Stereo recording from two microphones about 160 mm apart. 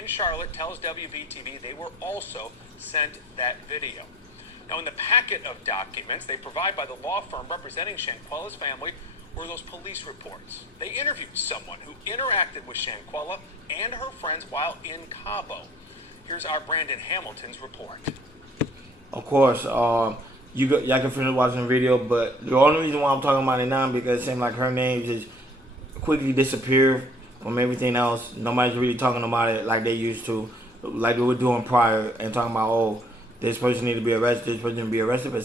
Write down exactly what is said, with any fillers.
Charlotte tells W B T V they were also sent that video. Now, in the packet of documents they provide by the law firm representing Shanquella's family were those police reports. They interviewed someone who interacted with Shanquella and her friends while in Cabo. Here's our Brandon Hamilton's report. Of course, um, you go, y'all can finish watching the video, but the only reason why I'm talking about it now is because it seemed like her name just quickly disappeared from everything else. Nobody's really talking about it like they used to, like they were doing prior, and talking about, oh, this person need to be arrested, this person need to be arrested. But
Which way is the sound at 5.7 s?
25° left (ahead or behind).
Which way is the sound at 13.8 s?
40° left (ahead or behind).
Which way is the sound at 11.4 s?
30° left (ahead or behind).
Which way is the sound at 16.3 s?
30° left (ahead or behind).